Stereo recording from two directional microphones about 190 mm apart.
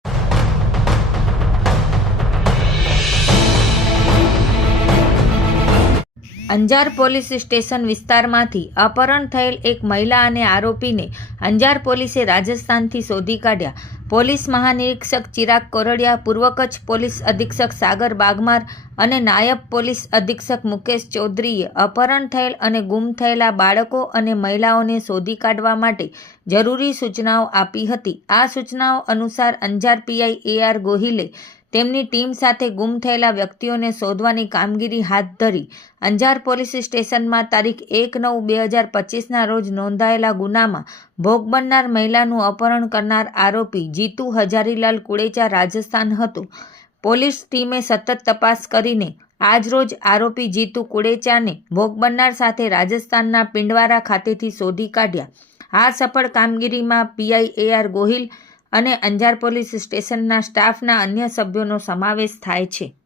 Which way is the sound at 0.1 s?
Centre (ahead or behind).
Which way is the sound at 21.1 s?
15° left (ahead or behind).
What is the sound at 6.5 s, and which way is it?
A woman's voice, 20° left (ahead or behind).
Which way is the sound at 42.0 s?
15° left (ahead or behind).